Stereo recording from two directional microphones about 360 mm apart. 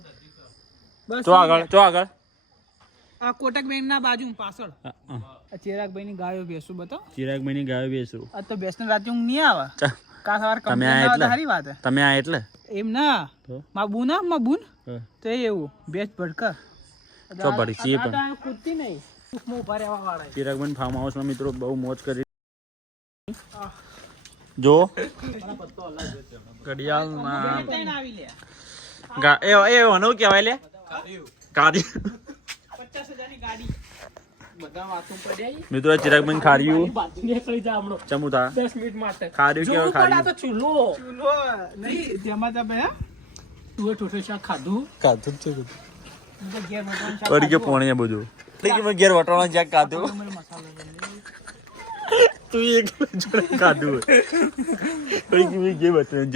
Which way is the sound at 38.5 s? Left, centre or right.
Right.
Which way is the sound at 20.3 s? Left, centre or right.
Centre.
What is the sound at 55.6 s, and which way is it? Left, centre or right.
Speech, centre.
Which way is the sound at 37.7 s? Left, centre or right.
Centre.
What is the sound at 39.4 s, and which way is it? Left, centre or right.
Speech, centre.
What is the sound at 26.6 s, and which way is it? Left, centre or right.
Speech, centre.